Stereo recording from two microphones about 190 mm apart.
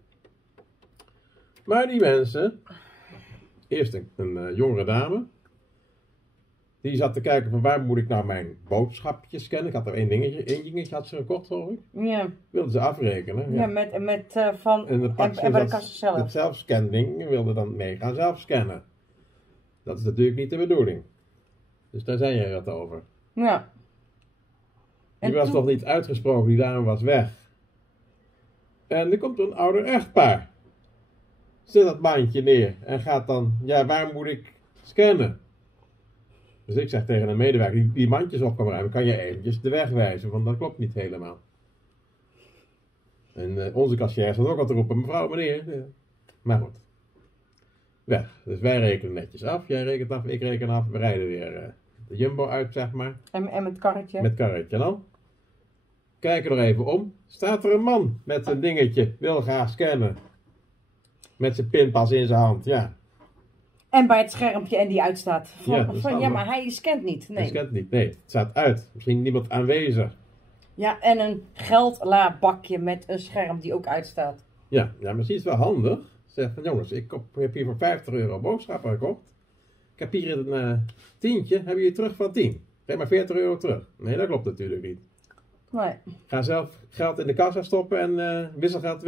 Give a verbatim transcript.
Maar die mensen, eerst een, een uh, jongere dame, die zat te kijken van waar moet ik nou mijn boodschapjes scannen. Ik had er één dingetje, één dingetje had ze gekocht geloof ik. Ja. Wilde ze afrekenen. Ja, ja met, met uh, van, en, en, en bij de kassa zelf. Het zelfscanning wilde dan mee gaan zelf scannen. Dat is natuurlijk niet de bedoeling. Dus daar zei je wat over. Ja. Die en was toen... toch niet uitgesproken, die dame was weg. En er komt een ouder echtpaar. Zet dat bandje neer en gaat dan, ja, waar moet ik scannen? Dus ik zeg tegen een medewerker die die mandjes op kan ruimen, kan je eventjes de weg wijzen, want dat klopt niet helemaal. En uh, onze kassier zat ook al te roepen, mevrouw, meneer. Ja. Maar goed. Weg. Dus wij rekenen netjes af, jij rekent af, ik reken af, we rijden weer uh, de Jumbo uit, zeg maar. En, en met karretje? Met karretje dan. Kijken er even om. Staat er een man met een dingetje, wil graag scannen. Met zijn pinpas in zijn hand, ja. En bij het schermpje en die uitstaat. Van, ja, van, ja, maar hij scant niet. Nee. Hij scant niet, nee. Het staat uit. Misschien niemand aanwezig. Ja, en een geldlaadbakje met een scherm die ook uitstaat. Ja, ja, misschien is het wel handig. Zeg van jongens, ik heb hier voor vijftig euro boodschappen gekocht. Ik heb hier een uh, tientje, hebben jullie terug van tien. Geef maar veertig euro terug. Nee, dat klopt natuurlijk niet. Nee. Ga zelf geld in de kassa stoppen en uh, wisselgeld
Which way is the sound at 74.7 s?
15° left (ahead or behind).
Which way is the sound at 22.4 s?
10° left (ahead or behind).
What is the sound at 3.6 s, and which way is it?
Speech, 15° left (ahead or behind).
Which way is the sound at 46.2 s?
15° left (ahead or behind).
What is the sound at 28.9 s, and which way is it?
A man's voice, 15° left (ahead or behind).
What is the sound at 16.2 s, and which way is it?
Speech, 15° left (ahead or behind).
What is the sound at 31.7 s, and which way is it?
A man's voice, 15° left (ahead or behind).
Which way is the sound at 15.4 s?
10° right (ahead or behind).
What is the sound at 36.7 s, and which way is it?
A man's voice, 15° left (ahead or behind).